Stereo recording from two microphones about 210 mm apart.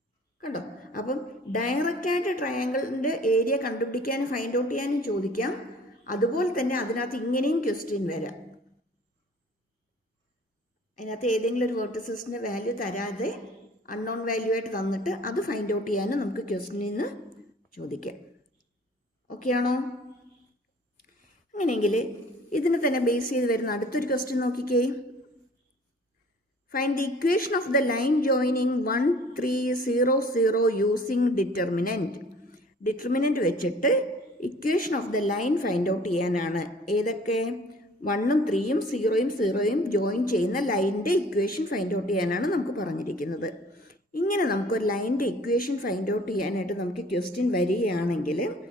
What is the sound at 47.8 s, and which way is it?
A woman's voice, 45° left (ahead or behind).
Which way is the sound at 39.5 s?
40° left (ahead or behind).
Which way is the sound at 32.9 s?
40° left (ahead or behind).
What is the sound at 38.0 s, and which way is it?
A woman's voice, 40° left (ahead or behind).